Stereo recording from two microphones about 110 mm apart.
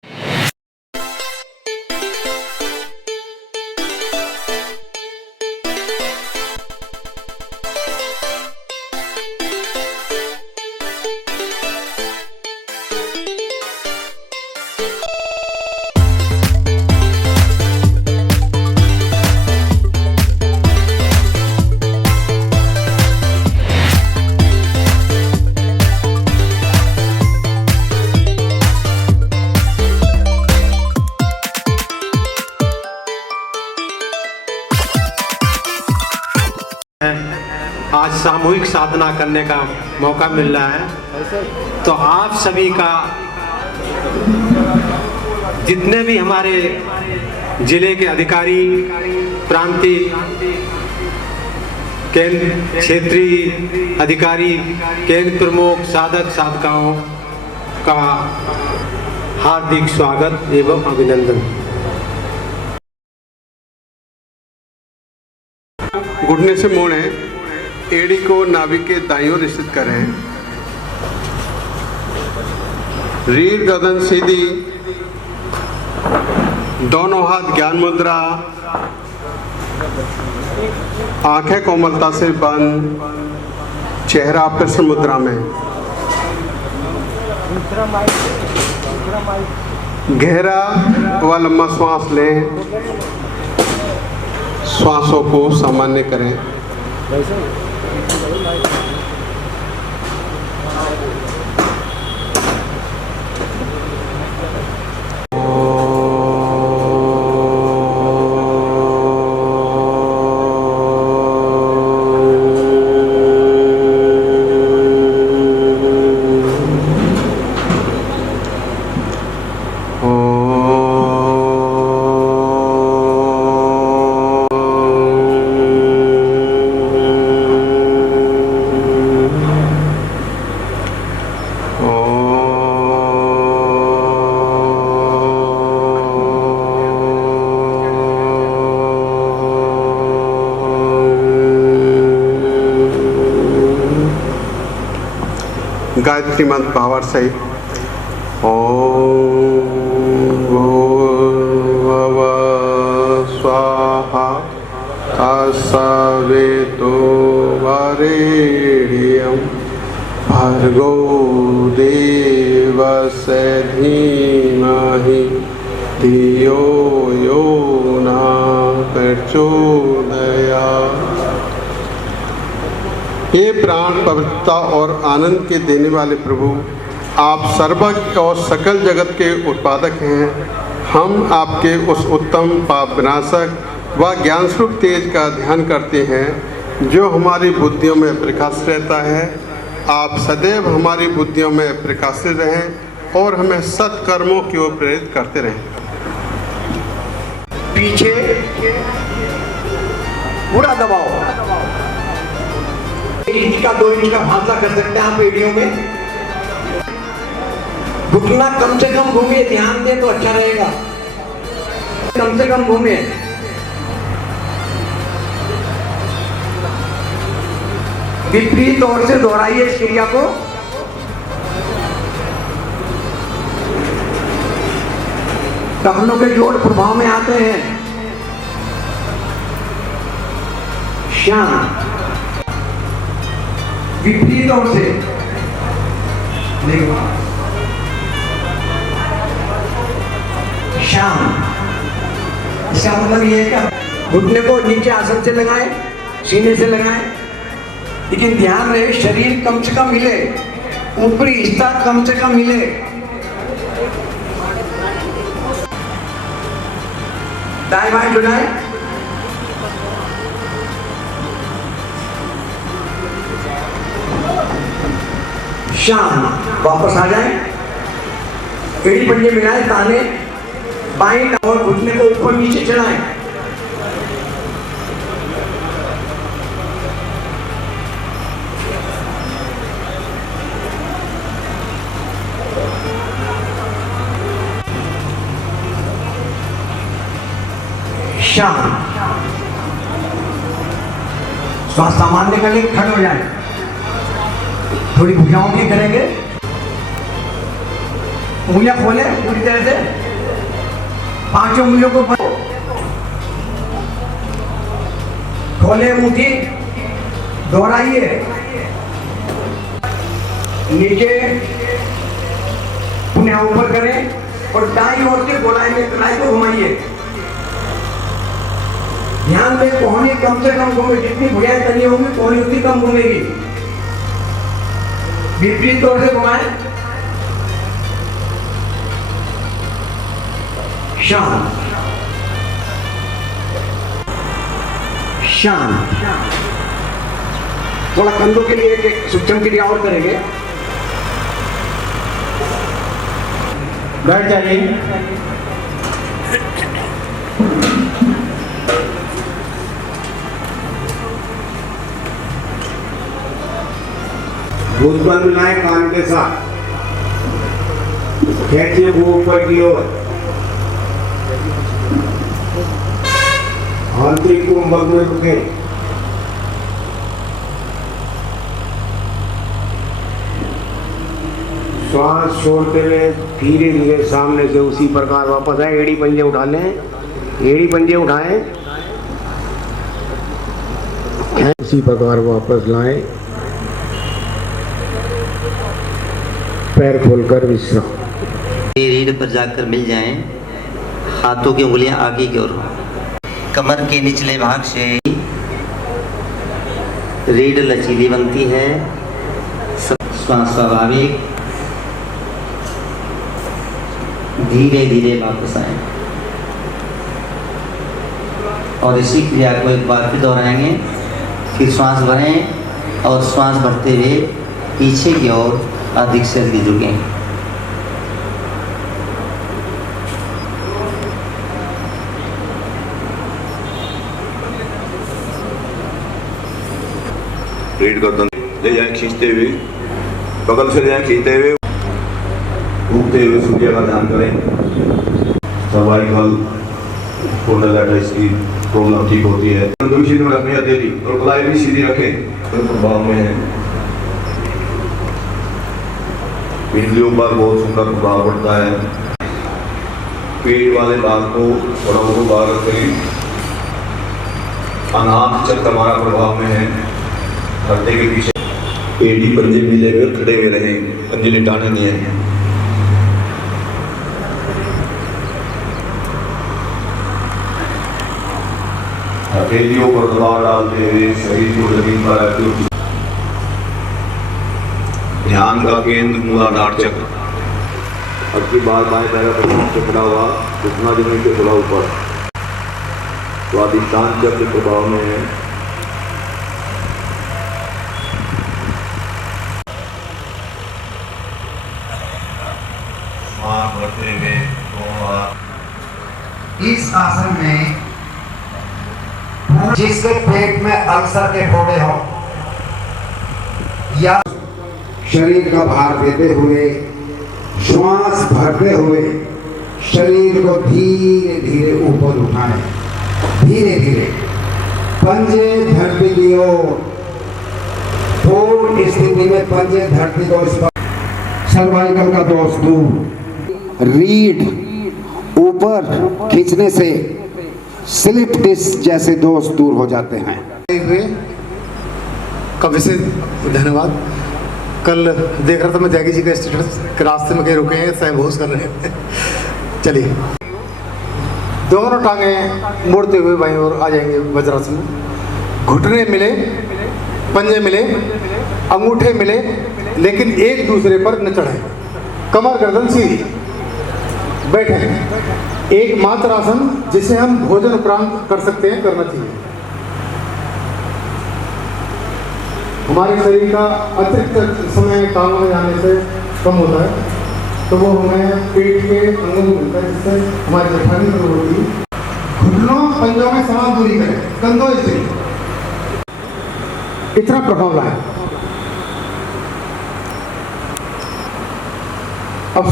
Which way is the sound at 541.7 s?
25° left (ahead or behind).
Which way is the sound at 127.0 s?
30° left (ahead or behind).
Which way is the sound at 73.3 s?
45° left (ahead or behind).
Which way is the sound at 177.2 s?
5° right (ahead or behind).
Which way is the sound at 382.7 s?
25° left (ahead or behind).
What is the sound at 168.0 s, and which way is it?
Mantra, 40° right (ahead or behind).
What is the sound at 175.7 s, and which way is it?
A man's voice, 30° right (ahead or behind).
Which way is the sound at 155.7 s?
10° right (ahead or behind).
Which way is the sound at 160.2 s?
25° right (ahead or behind).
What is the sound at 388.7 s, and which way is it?
A man's voice, 40° left (ahead or behind).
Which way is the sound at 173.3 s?
45° right (ahead or behind).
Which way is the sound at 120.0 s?
10° right (ahead or behind).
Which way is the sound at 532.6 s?
45° left (ahead or behind).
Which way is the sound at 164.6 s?
35° right (ahead or behind).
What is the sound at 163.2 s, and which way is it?
A man's voice, 45° right (ahead or behind).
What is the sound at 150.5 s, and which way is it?
Mantra, 15° left (ahead or behind).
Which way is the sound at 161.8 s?
30° right (ahead or behind).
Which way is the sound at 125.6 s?
20° left (ahead or behind).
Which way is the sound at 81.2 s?
30° left (ahead or behind).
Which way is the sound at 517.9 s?
Centre (ahead or behind).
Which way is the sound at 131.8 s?
45° left (ahead or behind).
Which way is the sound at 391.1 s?
40° left (ahead or behind).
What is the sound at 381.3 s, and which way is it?
Vehicle, 40° left (ahead or behind).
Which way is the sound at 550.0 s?
20° left (ahead or behind).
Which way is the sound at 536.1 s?
45° left (ahead or behind).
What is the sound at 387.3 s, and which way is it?
A man's voice, 15° left (ahead or behind).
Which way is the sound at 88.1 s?
45° right (ahead or behind).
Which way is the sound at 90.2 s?
15° left (ahead or behind).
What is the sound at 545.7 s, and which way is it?
A man's voice, 25° left (ahead or behind).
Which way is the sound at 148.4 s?
20° left (ahead or behind).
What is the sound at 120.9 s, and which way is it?
Mantra, 20° right (ahead or behind).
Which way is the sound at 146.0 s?
25° left (ahead or behind).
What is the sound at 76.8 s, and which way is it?
A man's voice, 40° left (ahead or behind).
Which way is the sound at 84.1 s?
25° left (ahead or behind).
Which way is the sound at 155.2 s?
5° right (ahead or behind).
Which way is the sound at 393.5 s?
20° left (ahead or behind).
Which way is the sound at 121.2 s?
10° left (ahead or behind).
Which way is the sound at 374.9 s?
45° left (ahead or behind).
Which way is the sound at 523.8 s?
35° right (ahead or behind).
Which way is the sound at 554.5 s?
30° right (ahead or behind).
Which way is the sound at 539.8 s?
45° left (ahead or behind).